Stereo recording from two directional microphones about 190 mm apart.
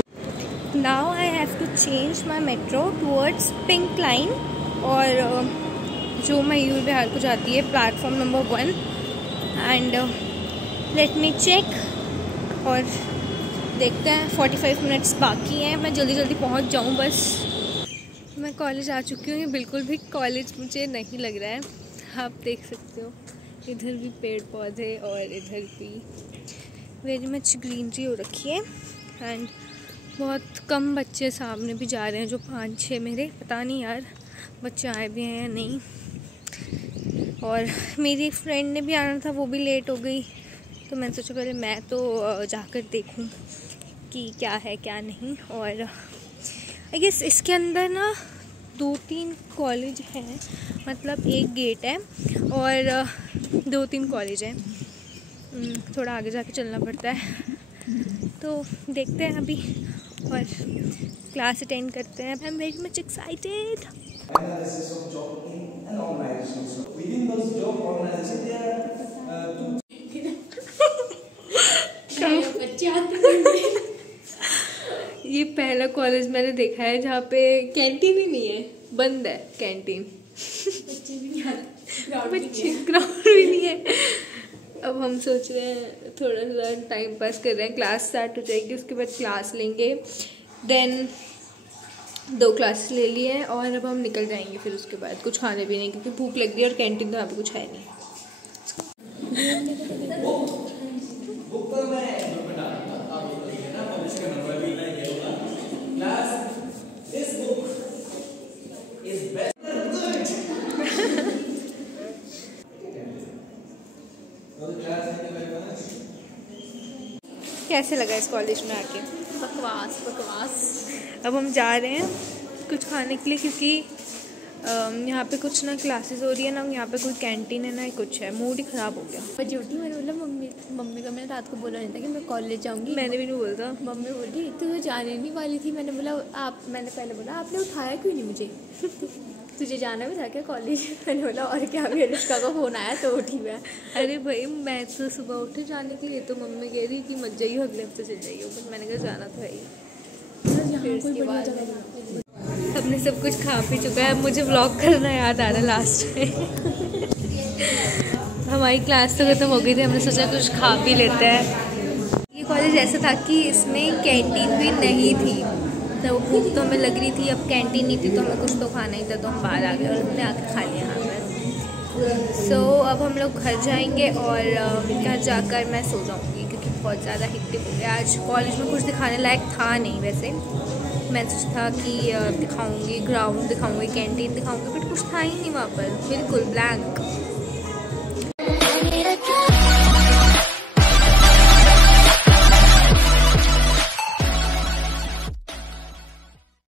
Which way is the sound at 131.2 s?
Centre (ahead or behind).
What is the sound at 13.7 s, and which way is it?
A woman's voice, 20° right (ahead or behind).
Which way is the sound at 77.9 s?
35° right (ahead or behind).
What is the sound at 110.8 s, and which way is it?
Chuckle, 5° right (ahead or behind).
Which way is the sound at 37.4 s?
5° right (ahead or behind).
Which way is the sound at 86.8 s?
20° right (ahead or behind).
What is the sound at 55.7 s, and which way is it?
Speech, 5° right (ahead or behind).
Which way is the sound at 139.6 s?
5° left (ahead or behind).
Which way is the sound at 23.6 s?
35° left (ahead or behind).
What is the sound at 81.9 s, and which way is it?
A woman's voice, 10° right (ahead or behind).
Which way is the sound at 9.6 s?
10° right (ahead or behind).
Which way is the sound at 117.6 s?
10° right (ahead or behind).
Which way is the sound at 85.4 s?
35° right (ahead or behind).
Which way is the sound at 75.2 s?
10° right (ahead or behind).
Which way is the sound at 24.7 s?
20° right (ahead or behind).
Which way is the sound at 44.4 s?
10° right (ahead or behind).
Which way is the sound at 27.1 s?
5° left (ahead or behind).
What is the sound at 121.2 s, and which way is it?
A woman's voice, 5° right (ahead or behind).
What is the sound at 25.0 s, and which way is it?
Speech, 40° right (ahead or behind).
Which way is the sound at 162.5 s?
Centre (ahead or behind).